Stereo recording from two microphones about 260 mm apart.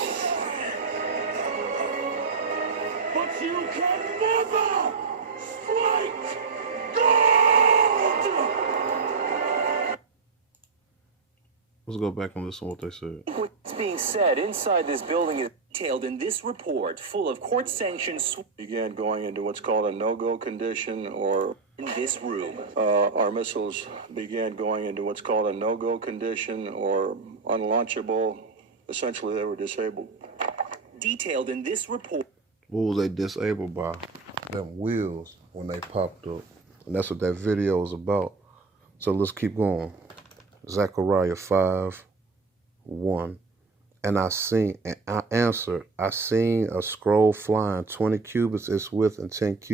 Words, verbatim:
But you can never strike gold! Let's go back and listen to what they said. What's being said inside this building is detailed in this report, full of court-sanctioned... Began going into what's called a no-go condition, or... In this room. Uh, our missiles began going into what's called a no-go condition, or unlaunchable. Essentially, they were disabled. Detailed in this report. What was they disabled by? Them wheels when they popped up. And that's what that video is about. So let's keep going. Zechariah five, one. And I seen, and I answered, I seen a scroll flying twenty cubits its width and ten cubits.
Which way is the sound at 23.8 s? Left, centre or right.
Centre.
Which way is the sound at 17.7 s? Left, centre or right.
Right.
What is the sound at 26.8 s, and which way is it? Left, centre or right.
Speech, right.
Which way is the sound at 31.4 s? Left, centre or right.
Right.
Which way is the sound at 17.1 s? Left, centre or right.
Right.